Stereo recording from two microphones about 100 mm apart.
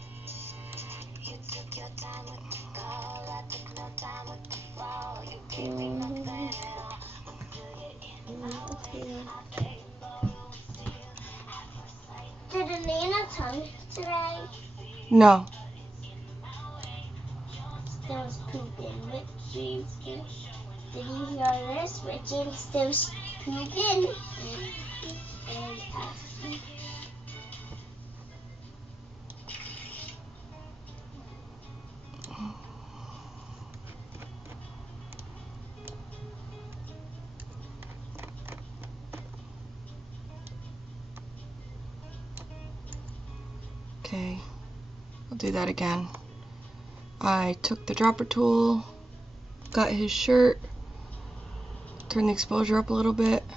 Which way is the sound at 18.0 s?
5° left (ahead or behind).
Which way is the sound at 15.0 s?
5° right (ahead or behind).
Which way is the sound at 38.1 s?
25° right (ahead or behind).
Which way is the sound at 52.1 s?
5° right (ahead or behind).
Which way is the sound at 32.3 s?
5° right (ahead or behind).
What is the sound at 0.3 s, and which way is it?
Music, 25° right (ahead or behind).